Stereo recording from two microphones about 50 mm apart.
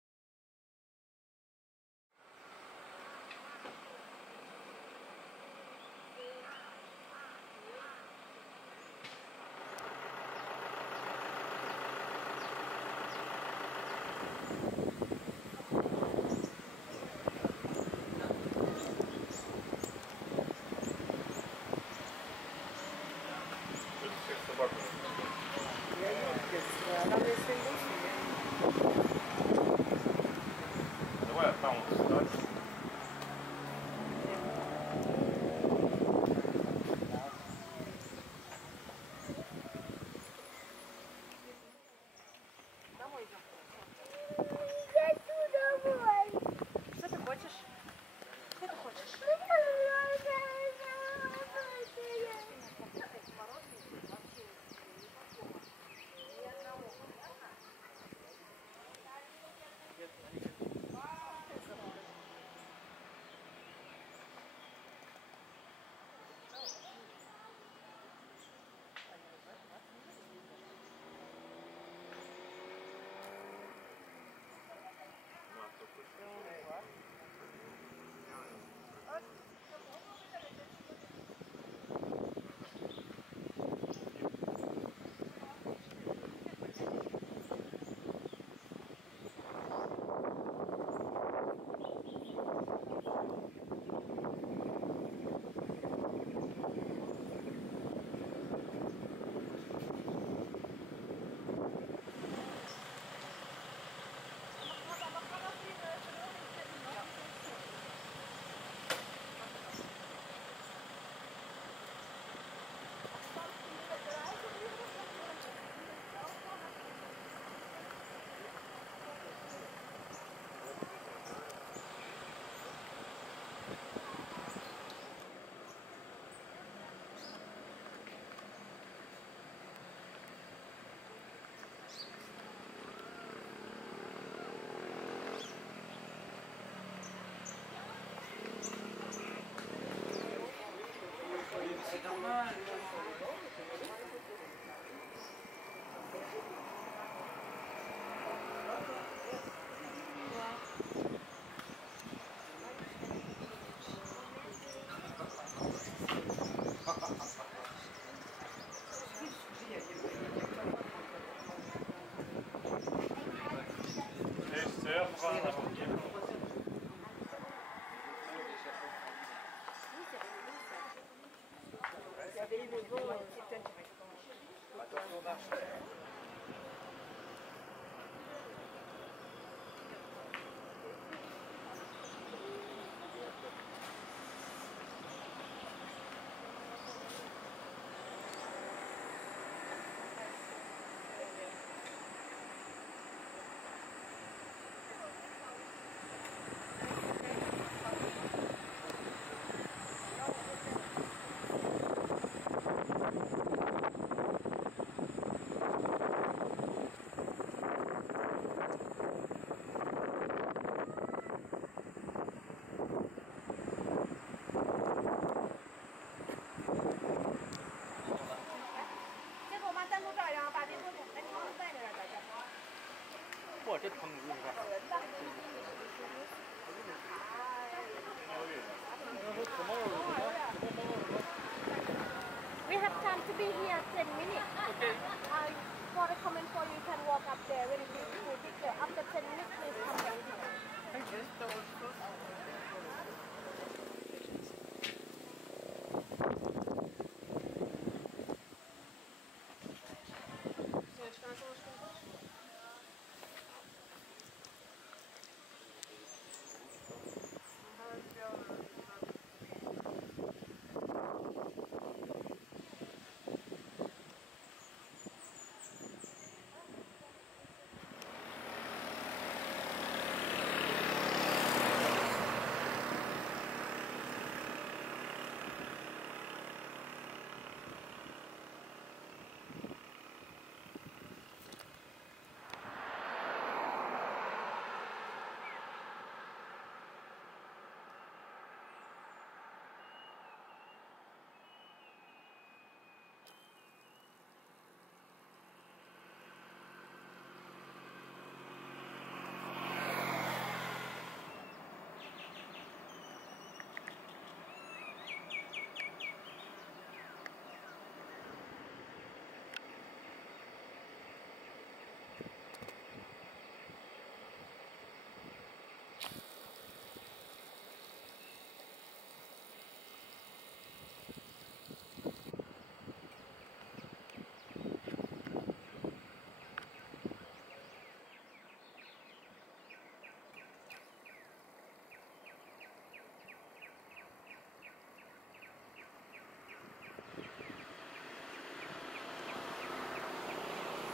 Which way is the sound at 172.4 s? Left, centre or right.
Left.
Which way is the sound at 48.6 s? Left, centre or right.
Centre.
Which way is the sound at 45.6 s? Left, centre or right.
Right.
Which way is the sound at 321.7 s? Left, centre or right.
Left.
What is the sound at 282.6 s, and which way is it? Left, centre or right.
Vehicle, centre.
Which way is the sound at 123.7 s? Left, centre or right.
Centre.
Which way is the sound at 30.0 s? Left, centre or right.
Centre.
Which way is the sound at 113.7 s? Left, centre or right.
Centre.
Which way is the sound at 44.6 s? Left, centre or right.
Right.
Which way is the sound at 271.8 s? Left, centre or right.
Centre.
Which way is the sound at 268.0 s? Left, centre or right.
Left.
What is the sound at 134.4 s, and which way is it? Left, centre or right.
Wild animals, centre.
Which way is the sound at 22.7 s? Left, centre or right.
Centre.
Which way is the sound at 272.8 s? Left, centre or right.
Centre.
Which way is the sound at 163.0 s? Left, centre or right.
Centre.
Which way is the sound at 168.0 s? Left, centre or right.
Left.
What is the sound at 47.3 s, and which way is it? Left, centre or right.
Run, centre.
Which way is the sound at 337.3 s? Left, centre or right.
Centre.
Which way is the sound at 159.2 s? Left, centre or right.
Centre.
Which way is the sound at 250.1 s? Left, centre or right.
Centre.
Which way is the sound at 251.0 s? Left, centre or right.
Centre.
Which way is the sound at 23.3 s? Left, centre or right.
Centre.